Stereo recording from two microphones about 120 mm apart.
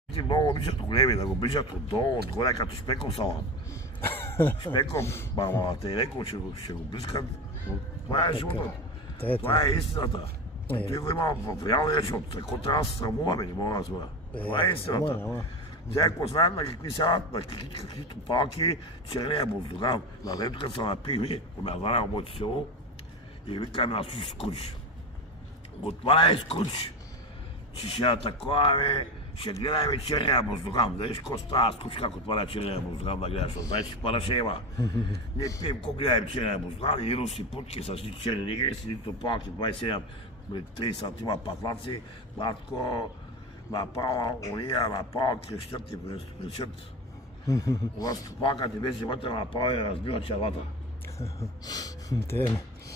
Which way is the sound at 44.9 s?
40° left (ahead or behind).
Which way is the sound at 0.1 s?
40° left (ahead or behind).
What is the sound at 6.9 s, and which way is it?
Speech, 50° left (ahead or behind).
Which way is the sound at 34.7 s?
25° left (ahead or behind).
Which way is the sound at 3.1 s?
55° left (ahead or behind).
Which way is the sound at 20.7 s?
45° left (ahead or behind).